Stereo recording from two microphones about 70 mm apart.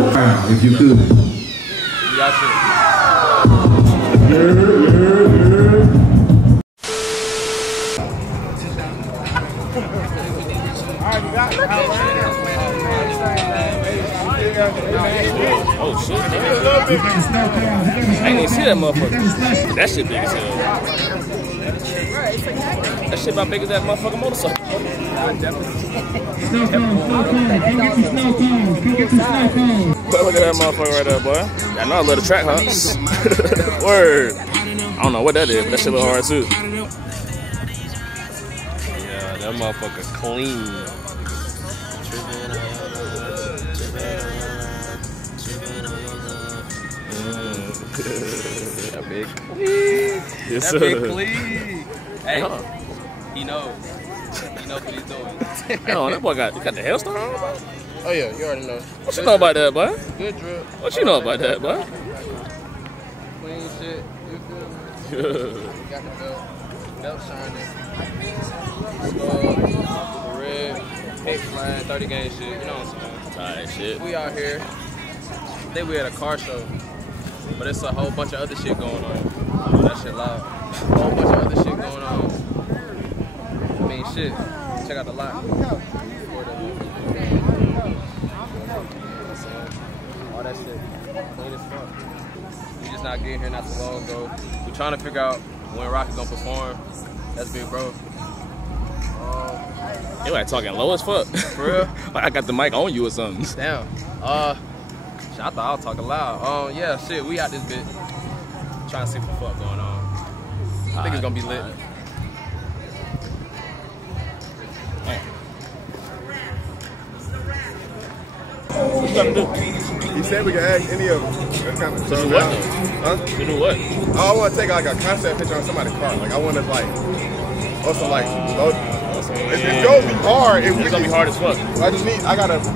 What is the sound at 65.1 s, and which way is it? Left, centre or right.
Speech, centre.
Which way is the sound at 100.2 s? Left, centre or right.
Centre.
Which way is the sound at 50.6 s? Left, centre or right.
Centre.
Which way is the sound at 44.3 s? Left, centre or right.
Centre.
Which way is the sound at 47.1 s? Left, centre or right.
Centre.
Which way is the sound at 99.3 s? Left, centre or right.
Right.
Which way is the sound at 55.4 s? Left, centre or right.
Centre.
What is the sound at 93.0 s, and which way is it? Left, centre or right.
Speech, centre.